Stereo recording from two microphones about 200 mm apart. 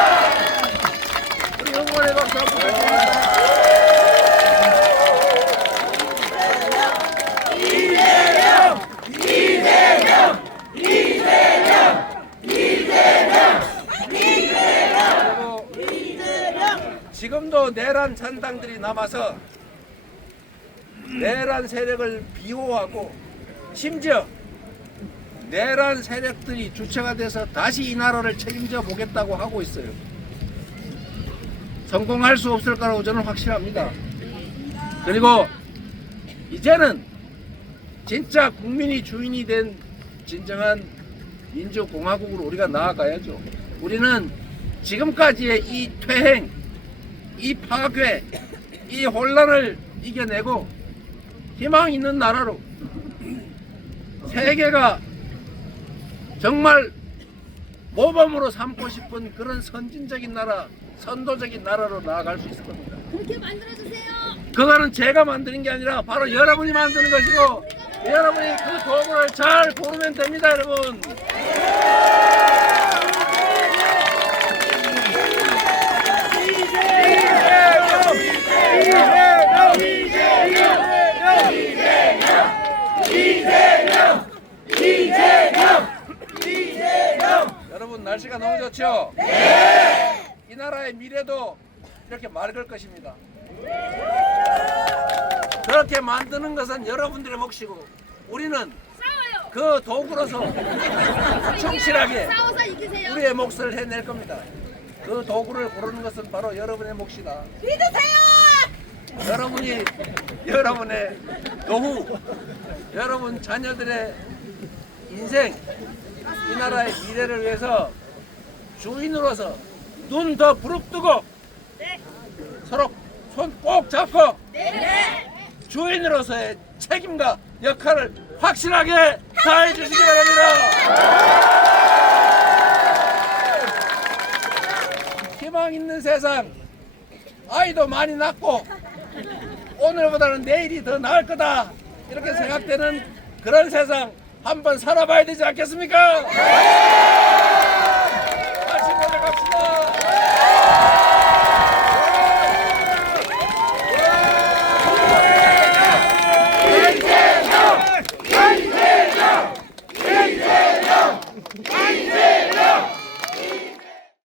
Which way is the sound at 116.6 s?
5° left (ahead or behind).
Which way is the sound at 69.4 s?
5° left (ahead or behind).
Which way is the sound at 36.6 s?
5° left (ahead or behind).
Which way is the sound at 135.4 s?
5° left (ahead or behind).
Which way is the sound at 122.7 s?
5° left (ahead or behind).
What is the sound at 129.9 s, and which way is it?
Speech, 50° right (ahead or behind).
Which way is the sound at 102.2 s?
65° left (ahead or behind).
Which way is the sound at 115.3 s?
5° left (ahead or behind).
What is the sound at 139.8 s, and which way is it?
A man's voice, 5° left (ahead or behind).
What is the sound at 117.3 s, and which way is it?
A man's voice, 5° left (ahead or behind).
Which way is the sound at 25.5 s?
5° left (ahead or behind).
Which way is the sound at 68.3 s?
60° left (ahead or behind).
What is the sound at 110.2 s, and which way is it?
Speech, 5° left (ahead or behind).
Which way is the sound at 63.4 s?
65° left (ahead or behind).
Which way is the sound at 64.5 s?
5° left (ahead or behind).